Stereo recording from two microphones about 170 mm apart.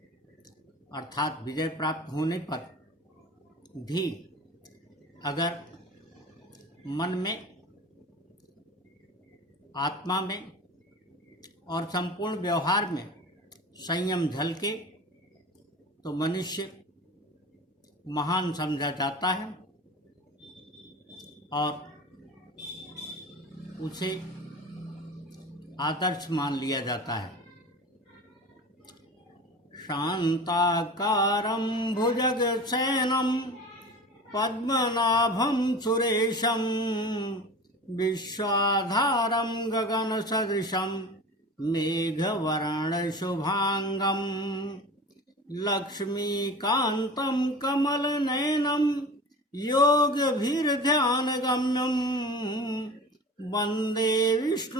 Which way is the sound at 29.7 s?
25° left (ahead or behind).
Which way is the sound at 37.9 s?
25° left (ahead or behind).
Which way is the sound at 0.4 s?
25° left (ahead or behind).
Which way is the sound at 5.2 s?
25° left (ahead or behind).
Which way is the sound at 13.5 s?
25° left (ahead or behind).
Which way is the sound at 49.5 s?
25° left (ahead or behind).